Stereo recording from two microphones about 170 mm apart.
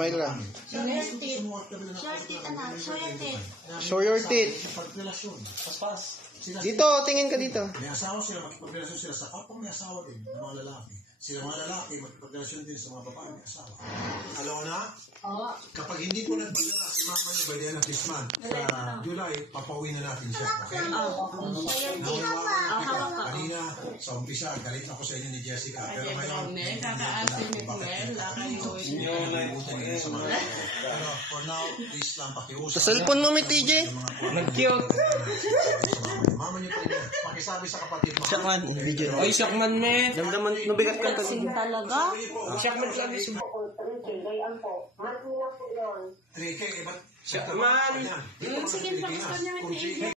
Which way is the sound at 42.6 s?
55° right (ahead or behind).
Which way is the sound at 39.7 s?
60° right (ahead or behind).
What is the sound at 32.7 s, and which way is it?
Speech, 10° right (ahead or behind).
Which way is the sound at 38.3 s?
30° right (ahead or behind).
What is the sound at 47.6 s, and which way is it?
A man's voice, 90° right.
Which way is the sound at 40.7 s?
15° right (ahead or behind).